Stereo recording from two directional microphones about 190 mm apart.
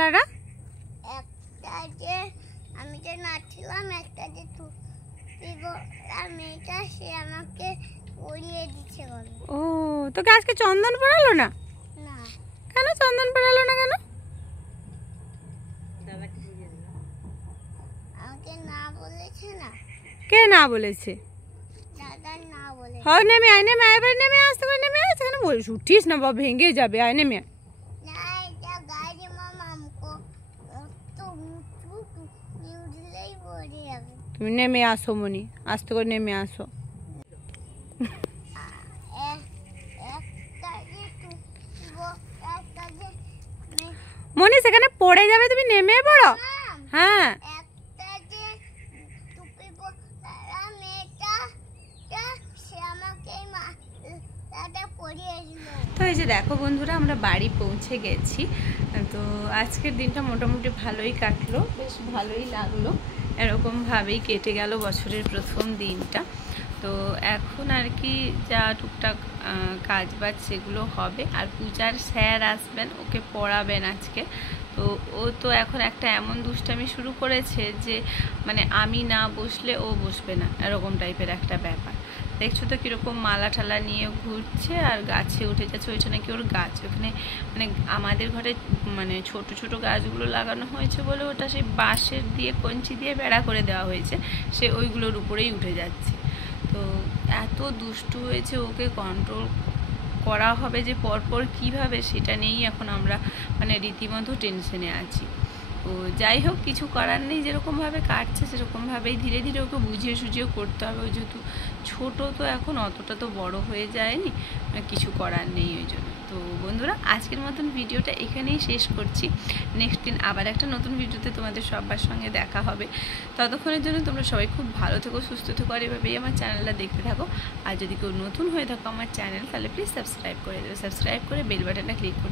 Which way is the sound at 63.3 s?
5° left (ahead or behind).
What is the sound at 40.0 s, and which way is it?
Vehicle, 15° left (ahead or behind).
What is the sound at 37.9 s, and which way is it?
Quack, 10° left (ahead or behind).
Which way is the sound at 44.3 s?
10° left (ahead or behind).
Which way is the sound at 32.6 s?
15° left (ahead or behind).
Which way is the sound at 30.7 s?
15° left (ahead or behind).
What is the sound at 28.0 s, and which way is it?
Child singing, 20° left (ahead or behind).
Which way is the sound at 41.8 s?
15° left (ahead or behind).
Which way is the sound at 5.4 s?
20° left (ahead or behind).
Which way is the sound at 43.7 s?
10° left (ahead or behind).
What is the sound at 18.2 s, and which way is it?
A child's voice, 20° left (ahead or behind).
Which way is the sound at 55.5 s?
5° left (ahead or behind).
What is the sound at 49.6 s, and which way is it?
Child singing, 20° left (ahead or behind).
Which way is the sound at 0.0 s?
10° left (ahead or behind).